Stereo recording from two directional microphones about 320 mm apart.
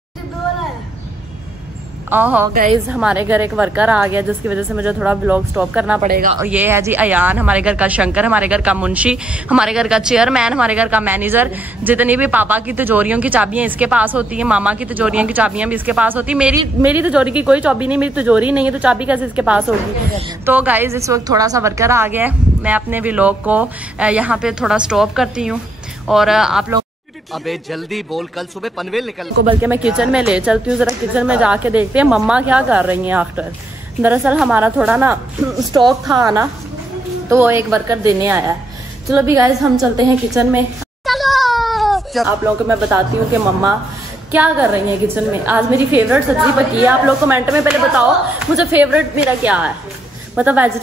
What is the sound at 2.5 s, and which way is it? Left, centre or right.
A woman's voice, right.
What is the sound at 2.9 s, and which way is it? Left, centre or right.
Speech, centre.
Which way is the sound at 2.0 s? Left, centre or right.
Centre.